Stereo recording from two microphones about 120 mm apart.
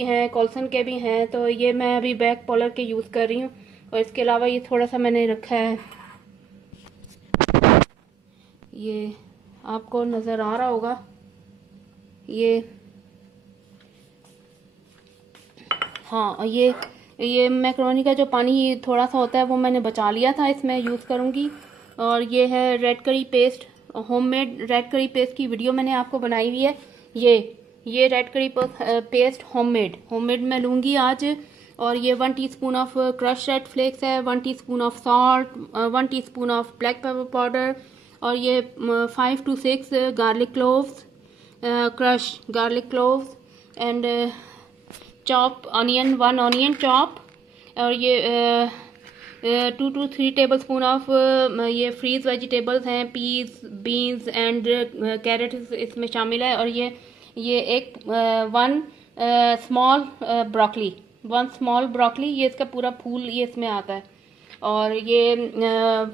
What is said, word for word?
हैं, कॉल्सन के भी हैं। तो ये मैं अभी बैक पॉलर के यूज़ कर रही हूँ। और इसके अलावा ये थोड़ा सा मैंने रखा है, ये आपको नज़र आ रहा होगा, ये हाँ ये ये मैक्रोनी का जो पानी थोड़ा सा होता है वो मैंने बचा लिया था, इसमें यूज़ करूँगी। और ये है रेड करी पेस्ट, होममेड रेड करी पेस्ट की वीडियो मैंने आपको बनाई हुई है। ये ये रेड करी पेस्ट होममेड होममेड मैं लूँगी आज। और ये one teaspoon of crush red flex है, one teaspoon of salt, one teaspoon of black pepper powder, और ये five to six garlic cloves, crush garlic cloves, and chop onion, one onion chop, और ये to to three table spoon of ये freeze vegetables हैं, piece, beans and carrot इसमें शामिल है। और ये ये एक one small broccoli one small broccoli ये इसका पूरा फूल ये इसमें आता है। और ये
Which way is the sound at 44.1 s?
20° right (ahead or behind).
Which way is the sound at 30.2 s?
15° right (ahead or behind).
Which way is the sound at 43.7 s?
20° right (ahead or behind).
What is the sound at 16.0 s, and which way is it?
A woman's voice, 15° right (ahead or behind).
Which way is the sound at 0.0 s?
Centre (ahead or behind).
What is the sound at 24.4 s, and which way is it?
A woman's voice, 10° right (ahead or behind).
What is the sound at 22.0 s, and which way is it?
A woman's voice, 5° right (ahead or behind).